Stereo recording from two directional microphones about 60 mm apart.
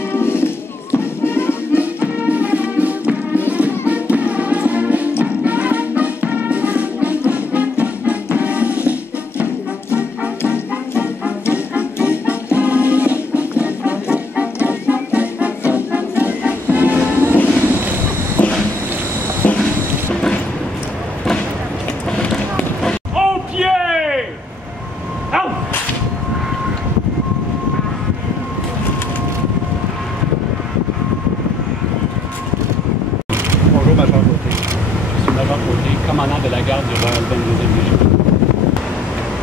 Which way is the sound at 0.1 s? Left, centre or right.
Left.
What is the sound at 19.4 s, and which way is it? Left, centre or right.
Music, left.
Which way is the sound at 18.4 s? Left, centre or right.
Left.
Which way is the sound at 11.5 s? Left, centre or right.
Right.